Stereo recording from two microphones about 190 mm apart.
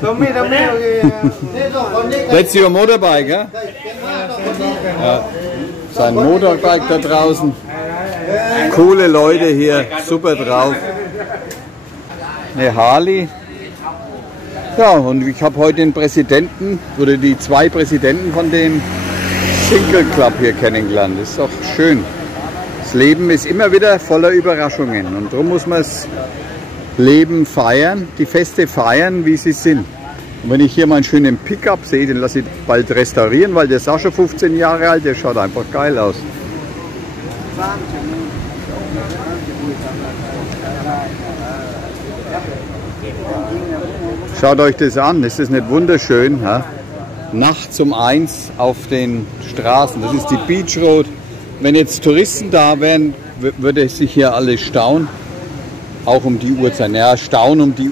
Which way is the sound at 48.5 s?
5° right (ahead or behind).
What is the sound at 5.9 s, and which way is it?
A man's voice, 25° left (ahead or behind).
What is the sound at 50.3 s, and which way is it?
Speech, 55° right (ahead or behind).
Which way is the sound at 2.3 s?
40° left (ahead or behind).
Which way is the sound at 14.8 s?
15° right (ahead or behind).